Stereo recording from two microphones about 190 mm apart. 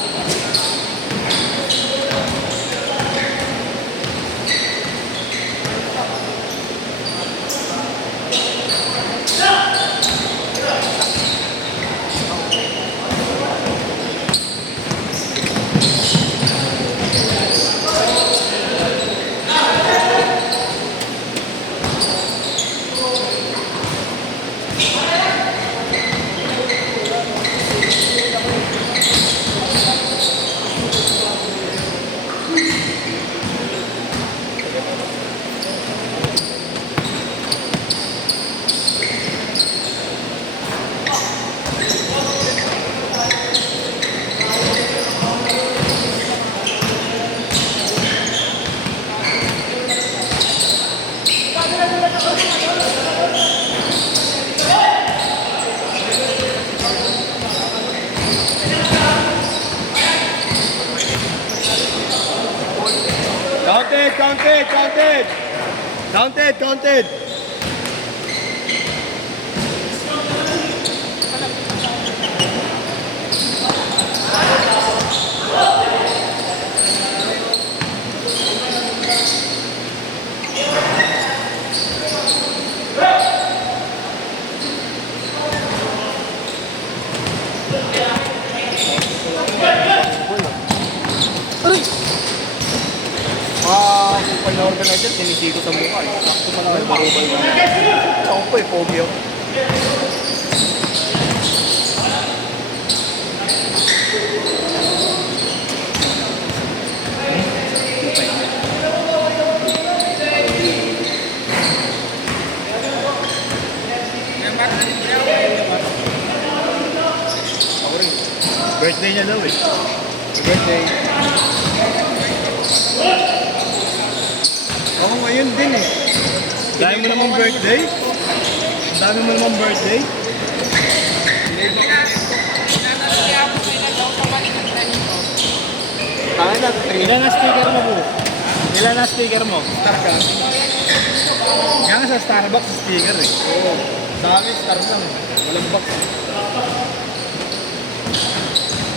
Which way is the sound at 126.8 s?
55° left (ahead or behind).